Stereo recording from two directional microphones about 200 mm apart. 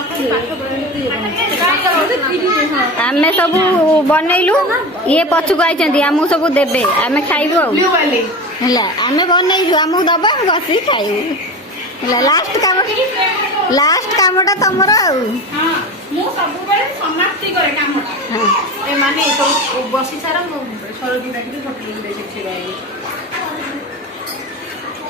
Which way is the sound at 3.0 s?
5° left (ahead or behind).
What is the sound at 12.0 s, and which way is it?
A woman's voice, 20° left (ahead or behind).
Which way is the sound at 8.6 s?
20° left (ahead or behind).